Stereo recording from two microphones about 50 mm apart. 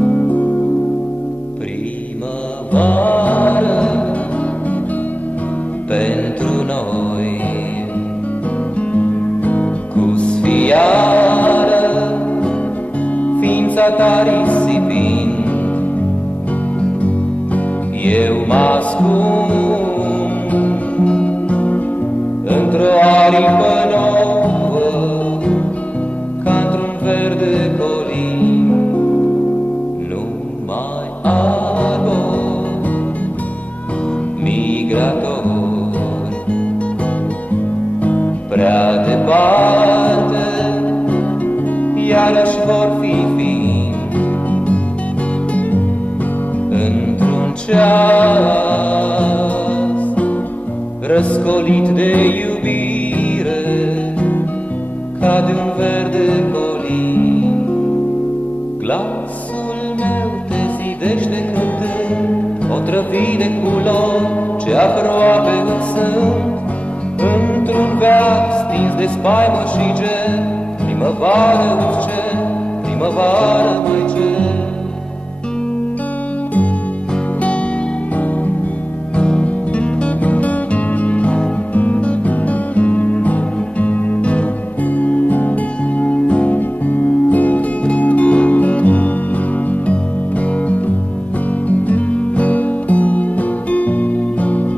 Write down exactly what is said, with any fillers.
Primăvară pentru noi, cu sfială ființa ta risipind, eu mă ascund într-o aripă nouă, ca într-un verde colin. Nu mai arbor migratori, prea departe iarăși vor fi fiind, într-un ceas răscolit de iubire, ca de un verde colin. Glasul meu te zidește cântând, otrăvit de culori ce aproape îți sunt, într-un veac stins de spaimă și ger. Primăvară îți cer, primăvară mai cer.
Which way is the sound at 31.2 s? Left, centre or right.
Left.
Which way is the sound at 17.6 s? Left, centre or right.
Left.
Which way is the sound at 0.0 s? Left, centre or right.
Left.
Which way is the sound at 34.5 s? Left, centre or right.
Left.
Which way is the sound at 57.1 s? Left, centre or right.
Left.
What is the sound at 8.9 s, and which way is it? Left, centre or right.
Music, left.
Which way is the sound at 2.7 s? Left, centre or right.
Left.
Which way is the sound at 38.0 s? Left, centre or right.
Left.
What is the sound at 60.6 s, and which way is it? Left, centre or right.
Music, left.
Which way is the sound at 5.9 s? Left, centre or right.
Left.